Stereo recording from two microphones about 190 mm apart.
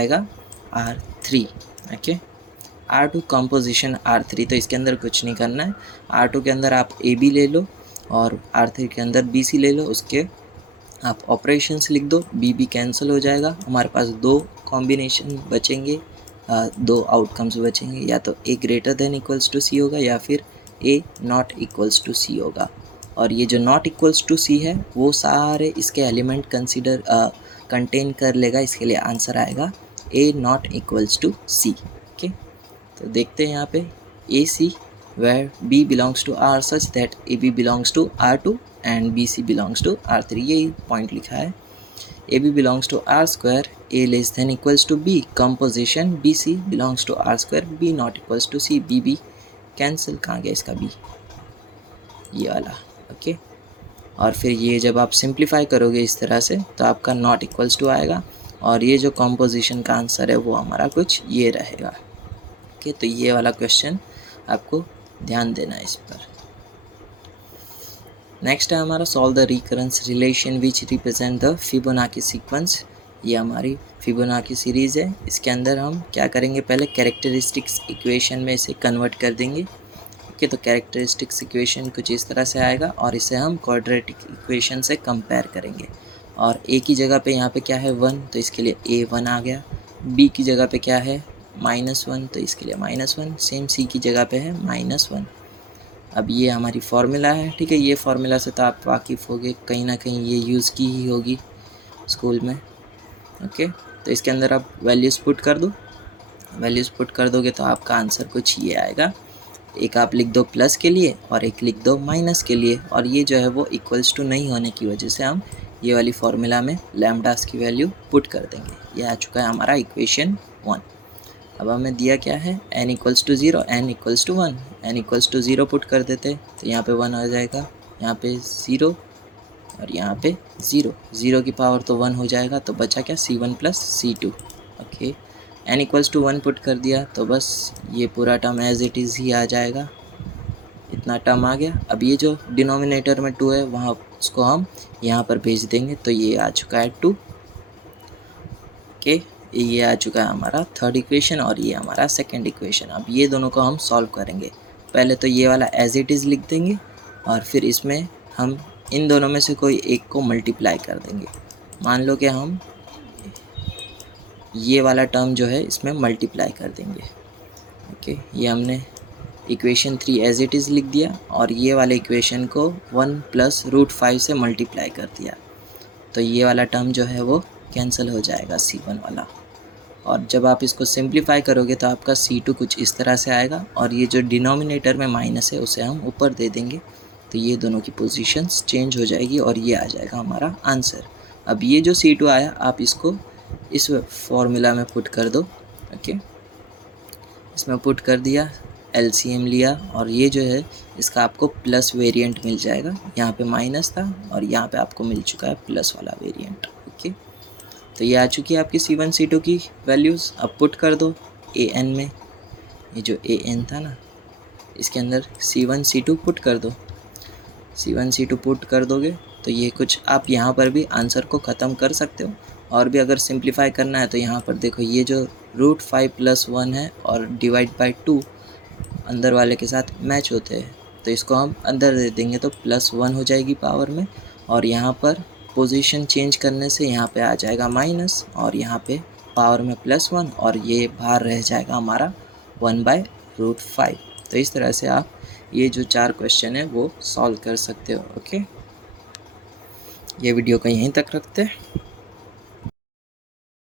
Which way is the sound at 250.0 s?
50° right (ahead or behind).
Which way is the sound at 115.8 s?
60° right (ahead or behind).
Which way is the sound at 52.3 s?
55° right (ahead or behind).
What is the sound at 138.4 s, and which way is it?
Speech, 60° right (ahead or behind).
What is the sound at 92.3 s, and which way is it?
Speech, 55° right (ahead or behind).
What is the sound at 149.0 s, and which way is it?
Speech, 60° right (ahead or behind).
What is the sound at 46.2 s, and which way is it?
Speech, 55° right (ahead or behind).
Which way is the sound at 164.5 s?
60° right (ahead or behind).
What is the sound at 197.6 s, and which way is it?
Speech, 55° right (ahead or behind).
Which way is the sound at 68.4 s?
55° right (ahead or behind).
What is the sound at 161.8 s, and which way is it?
Speech, 60° right (ahead or behind).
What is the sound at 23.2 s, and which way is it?
Speech, 55° right (ahead or behind).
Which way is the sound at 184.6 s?
60° right (ahead or behind).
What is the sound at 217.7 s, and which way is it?
Speech, 55° right (ahead or behind).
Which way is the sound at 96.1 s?
60° right (ahead or behind).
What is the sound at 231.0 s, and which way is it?
Speech, 55° right (ahead or behind).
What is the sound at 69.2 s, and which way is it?
Speech, 55° right (ahead or behind).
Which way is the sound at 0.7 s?
60° right (ahead or behind).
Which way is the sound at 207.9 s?
60° right (ahead or behind).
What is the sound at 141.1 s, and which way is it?
Speech, 60° right (ahead or behind).